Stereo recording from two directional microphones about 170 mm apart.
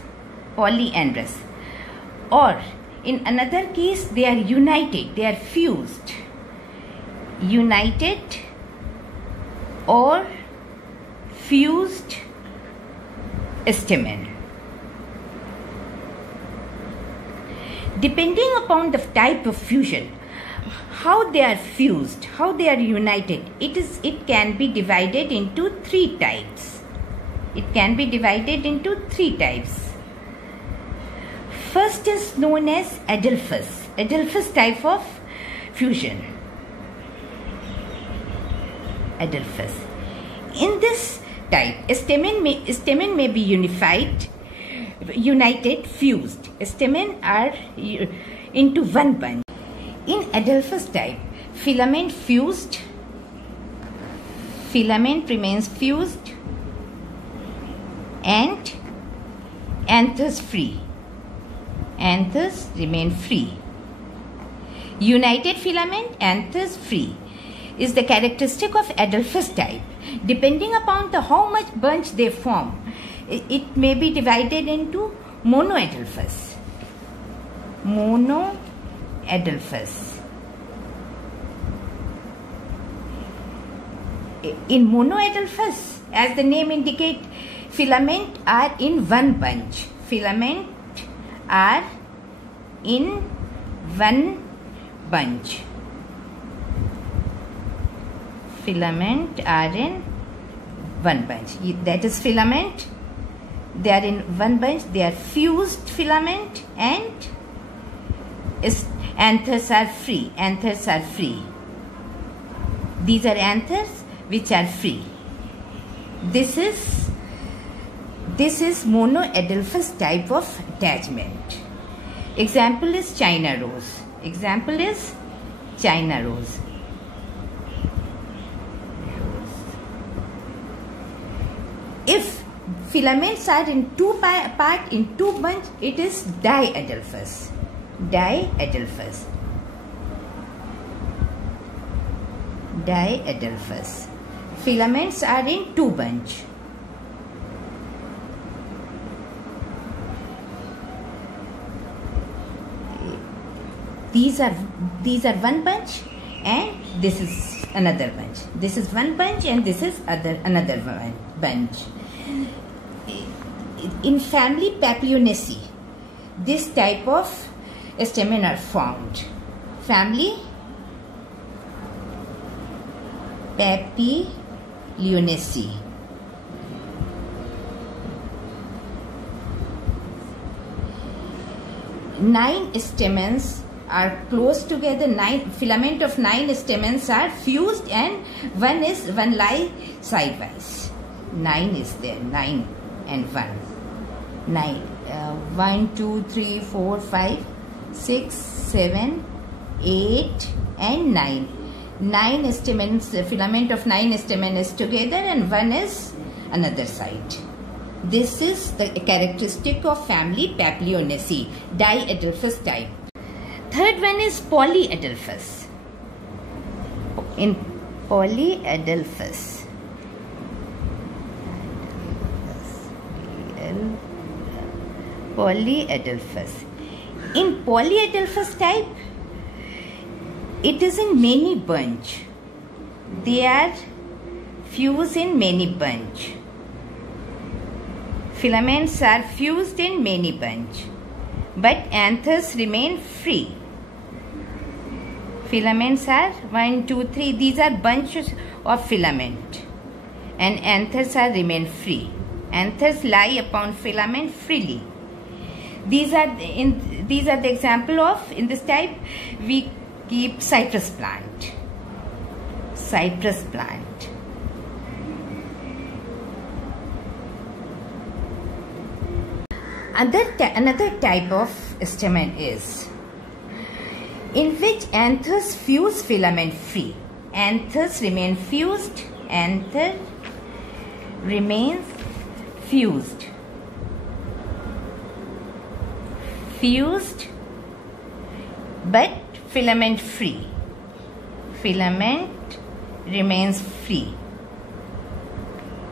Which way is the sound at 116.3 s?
10° right (ahead or behind).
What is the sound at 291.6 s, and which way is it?
A woman's voice, 10° left (ahead or behind).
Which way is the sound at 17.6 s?
5° right (ahead or behind).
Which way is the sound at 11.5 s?
5° left (ahead or behind).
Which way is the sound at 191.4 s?
20° right (ahead or behind).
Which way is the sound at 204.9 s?
20° right (ahead or behind).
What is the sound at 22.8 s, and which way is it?
A woman's voice, 10° right (ahead or behind).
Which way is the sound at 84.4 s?
15° right (ahead or behind).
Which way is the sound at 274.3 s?
20° left (ahead or behind).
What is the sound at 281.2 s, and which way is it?
A woman's voice, 10° left (ahead or behind).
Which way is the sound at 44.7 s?
10° right (ahead or behind).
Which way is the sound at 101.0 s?
10° right (ahead or behind).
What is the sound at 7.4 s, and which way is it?
A woman's voice, centre (ahead or behind).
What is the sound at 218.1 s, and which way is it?
A woman's voice, 15° right (ahead or behind).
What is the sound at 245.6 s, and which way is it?
A woman's voice, 10° right (ahead or behind).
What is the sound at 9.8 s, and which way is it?
A woman's voice, 5° left (ahead or behind).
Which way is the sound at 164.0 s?
20° right (ahead or behind).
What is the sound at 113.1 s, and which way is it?
A woman's voice, 10° right (ahead or behind).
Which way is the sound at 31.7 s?
5° right (ahead or behind).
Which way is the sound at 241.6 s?
10° right (ahead or behind).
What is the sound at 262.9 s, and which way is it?
A woman's voice, 10° right (ahead or behind).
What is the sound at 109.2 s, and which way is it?
A woman's voice, 10° right (ahead or behind).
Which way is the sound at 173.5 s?
20° right (ahead or behind).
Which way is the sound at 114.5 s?
10° right (ahead or behind).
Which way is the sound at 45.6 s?
10° right (ahead or behind).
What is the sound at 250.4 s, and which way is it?
A woman's voice, 10° right (ahead or behind).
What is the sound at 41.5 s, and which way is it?
A woman's voice, 10° right (ahead or behind).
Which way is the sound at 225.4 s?
15° right (ahead or behind).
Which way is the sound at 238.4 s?
10° right (ahead or behind).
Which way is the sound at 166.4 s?
20° right (ahead or behind).